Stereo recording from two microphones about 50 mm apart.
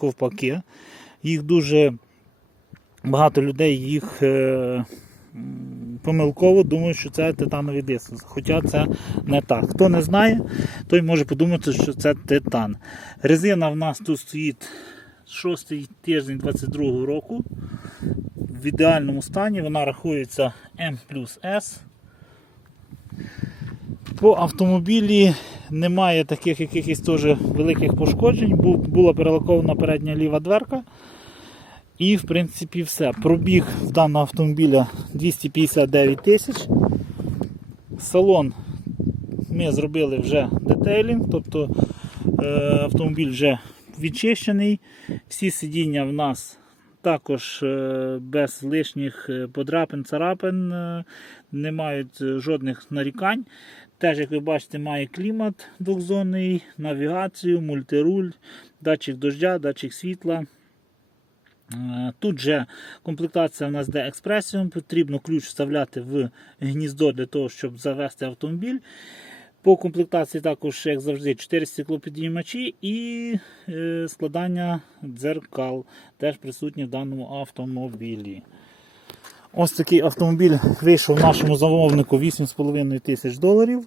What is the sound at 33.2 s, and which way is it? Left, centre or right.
Speech, right.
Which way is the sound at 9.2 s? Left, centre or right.
Right.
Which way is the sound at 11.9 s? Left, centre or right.
Centre.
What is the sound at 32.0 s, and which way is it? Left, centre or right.
Speech, right.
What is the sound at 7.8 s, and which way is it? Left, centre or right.
Speech, right.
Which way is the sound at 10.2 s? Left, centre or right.
Centre.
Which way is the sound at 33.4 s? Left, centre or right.
Right.